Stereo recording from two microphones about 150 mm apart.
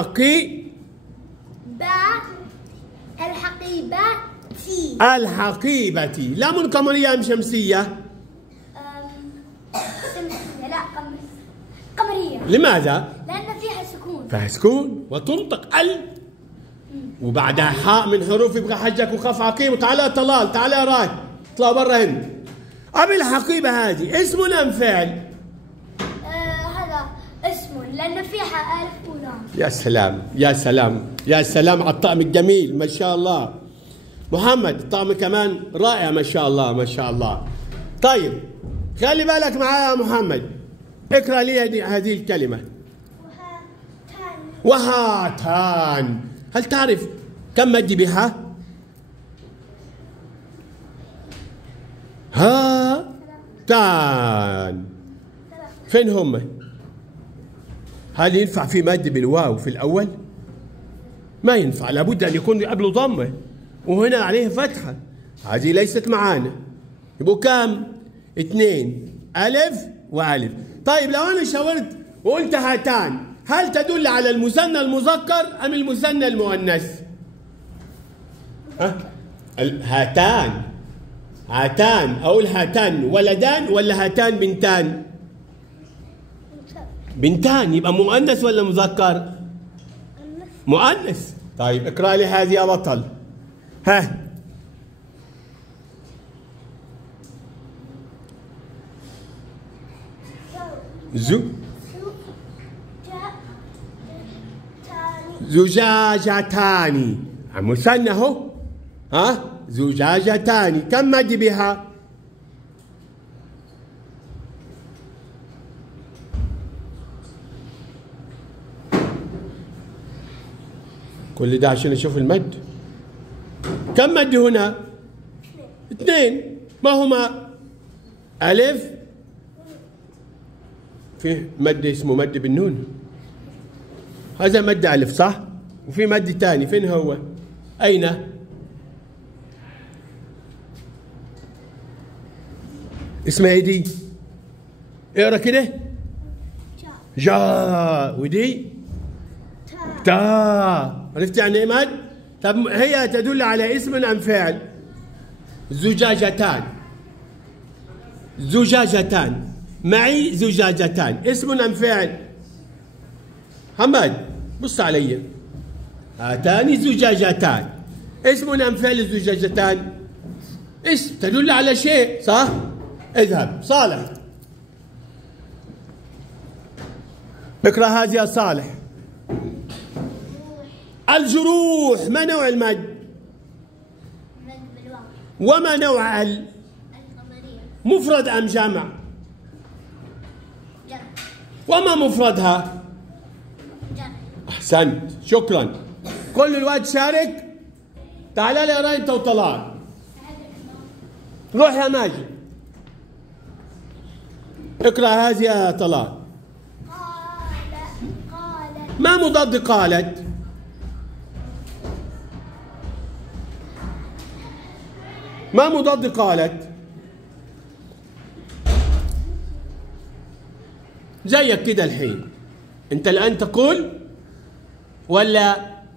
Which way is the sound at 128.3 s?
25° right (ahead or behind).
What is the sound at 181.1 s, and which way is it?
A man's voice, 35° right (ahead or behind).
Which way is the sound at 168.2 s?
25° right (ahead or behind).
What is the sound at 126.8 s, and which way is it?
A man's voice, 35° right (ahead or behind).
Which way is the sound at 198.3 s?
20° right (ahead or behind).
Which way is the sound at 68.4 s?
30° right (ahead or behind).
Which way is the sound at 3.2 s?
90° left.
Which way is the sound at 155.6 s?
35° right (ahead or behind).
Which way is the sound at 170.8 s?
25° right (ahead or behind).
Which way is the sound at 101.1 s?
35° right (ahead or behind).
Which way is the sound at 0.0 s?
20° right (ahead or behind).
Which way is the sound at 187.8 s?
35° right (ahead or behind).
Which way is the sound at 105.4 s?
30° right (ahead or behind).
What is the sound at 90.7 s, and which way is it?
A man's voice, 40° right (ahead or behind).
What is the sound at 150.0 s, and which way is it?
Speech, 15° left (ahead or behind).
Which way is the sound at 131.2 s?
25° right (ahead or behind).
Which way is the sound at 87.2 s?
45° right (ahead or behind).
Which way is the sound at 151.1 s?
20° right (ahead or behind).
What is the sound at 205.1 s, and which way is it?
A man's voice, 20° right (ahead or behind).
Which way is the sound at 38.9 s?
25° right (ahead or behind).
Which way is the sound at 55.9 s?
30° right (ahead or behind).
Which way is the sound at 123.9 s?
35° right (ahead or behind).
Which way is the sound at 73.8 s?
30° right (ahead or behind).